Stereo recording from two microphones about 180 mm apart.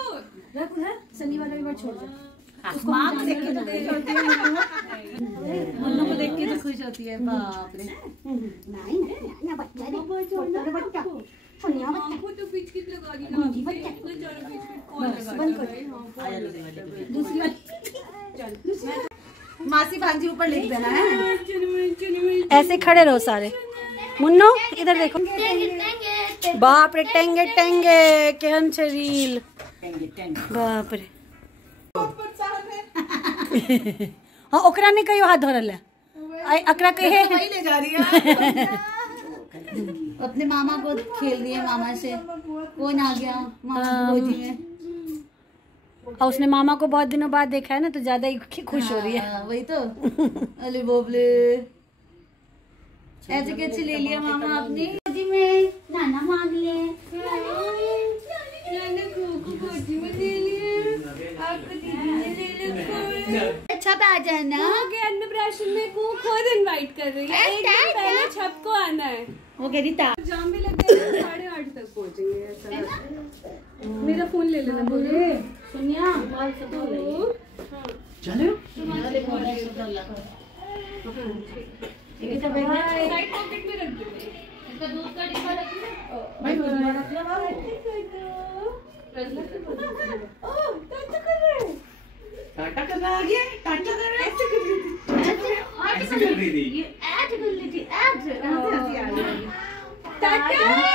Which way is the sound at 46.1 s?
Centre (ahead or behind).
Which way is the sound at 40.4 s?
55° right (ahead or behind).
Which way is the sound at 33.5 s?
Centre (ahead or behind).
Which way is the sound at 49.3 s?
55° right (ahead or behind).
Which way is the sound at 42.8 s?
55° right (ahead or behind).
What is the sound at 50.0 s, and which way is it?
Speech, 5° left (ahead or behind).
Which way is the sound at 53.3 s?
55° right (ahead or behind).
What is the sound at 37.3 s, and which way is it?
A woman's voice, 60° right (ahead or behind).